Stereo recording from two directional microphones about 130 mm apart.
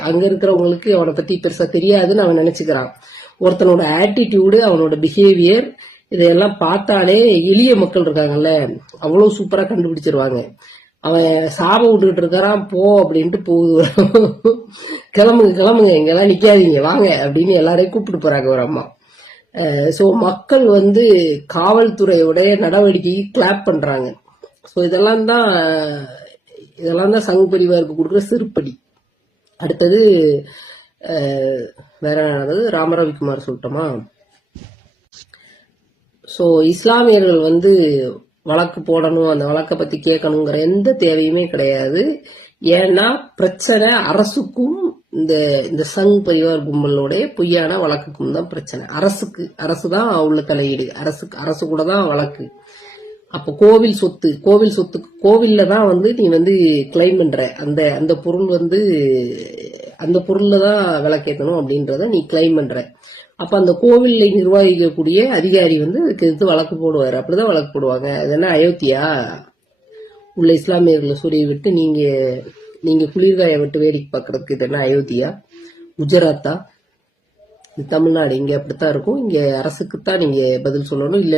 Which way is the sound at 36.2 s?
25° left (ahead or behind).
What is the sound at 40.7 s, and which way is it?
Speech, 25° left (ahead or behind).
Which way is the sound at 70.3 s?
25° left (ahead or behind).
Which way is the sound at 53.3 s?
25° left (ahead or behind).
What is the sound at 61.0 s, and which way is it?
Speech, 25° left (ahead or behind).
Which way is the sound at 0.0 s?
35° left (ahead or behind).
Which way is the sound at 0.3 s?
25° left (ahead or behind).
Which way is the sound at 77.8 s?
30° left (ahead or behind).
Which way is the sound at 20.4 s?
25° left (ahead or behind).